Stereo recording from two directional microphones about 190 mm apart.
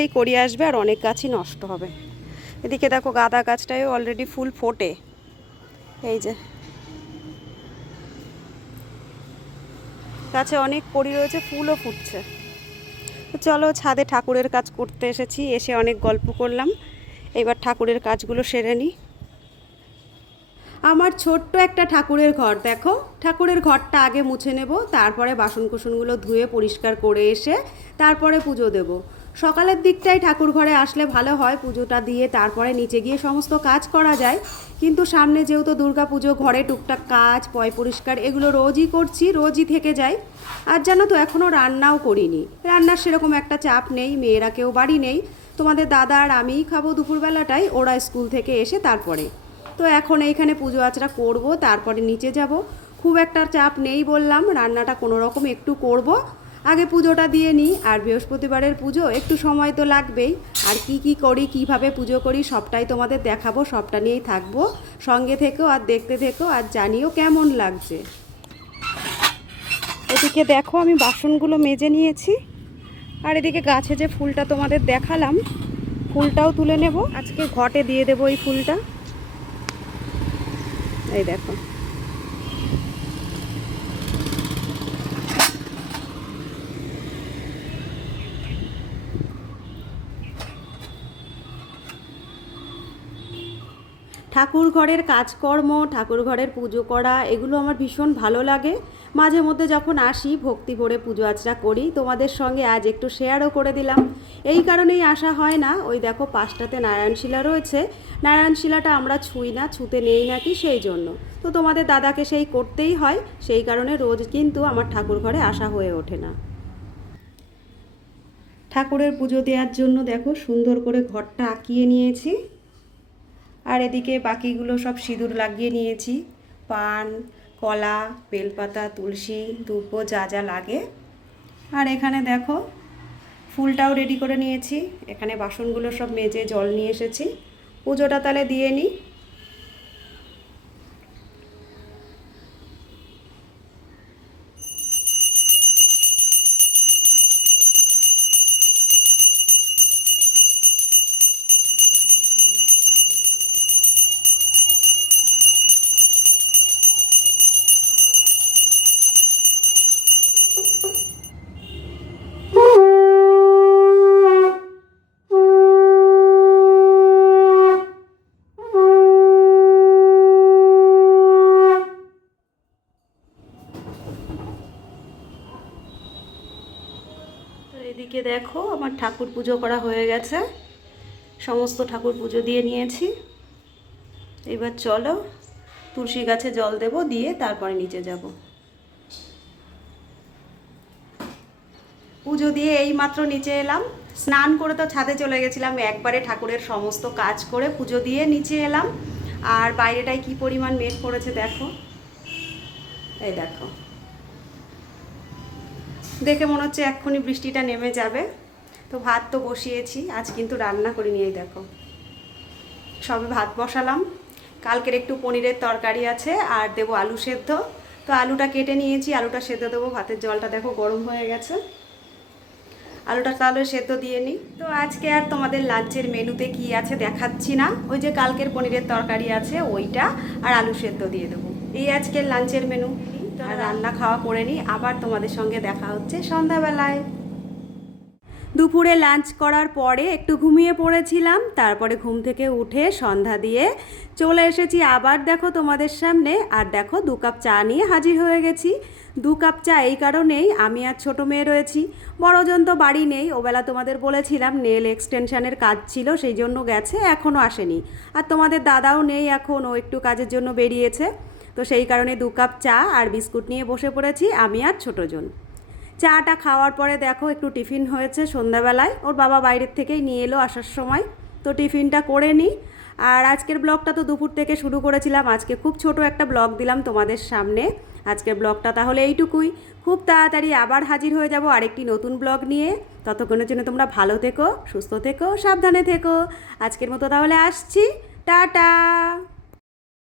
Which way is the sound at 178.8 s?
5° right (ahead or behind).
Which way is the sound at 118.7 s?
5° right (ahead or behind).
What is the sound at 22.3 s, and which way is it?
A woman's voice, 45° left (ahead or behind).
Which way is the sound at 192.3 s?
5° right (ahead or behind).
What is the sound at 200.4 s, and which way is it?
A woman's voice, 5° left (ahead or behind).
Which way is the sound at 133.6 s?
5° right (ahead or behind).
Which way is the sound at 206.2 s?
Centre (ahead or behind).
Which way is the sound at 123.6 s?
10° right (ahead or behind).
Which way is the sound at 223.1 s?
Centre (ahead or behind).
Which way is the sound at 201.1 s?
15° left (ahead or behind).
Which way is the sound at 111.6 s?
30° left (ahead or behind).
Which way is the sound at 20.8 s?
45° left (ahead or behind).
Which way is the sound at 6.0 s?
20° right (ahead or behind).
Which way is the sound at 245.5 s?
30° left (ahead or behind).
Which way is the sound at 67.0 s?
45° left (ahead or behind).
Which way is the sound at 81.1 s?
5° left (ahead or behind).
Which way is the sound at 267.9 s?
30° left (ahead or behind).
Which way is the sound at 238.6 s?
25° left (ahead or behind).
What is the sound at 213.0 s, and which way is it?
A woman's voice, centre (ahead or behind).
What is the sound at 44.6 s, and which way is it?
A woman's voice, 45° left (ahead or behind).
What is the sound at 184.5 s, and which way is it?
A woman's voice, 5° right (ahead or behind).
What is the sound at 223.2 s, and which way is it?
A woman's voice, centre (ahead or behind).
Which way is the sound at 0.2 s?
5° right (ahead or behind).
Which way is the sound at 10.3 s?
5° left (ahead or behind).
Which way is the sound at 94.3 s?
30° left (ahead or behind).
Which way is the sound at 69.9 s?
5° right (ahead or behind).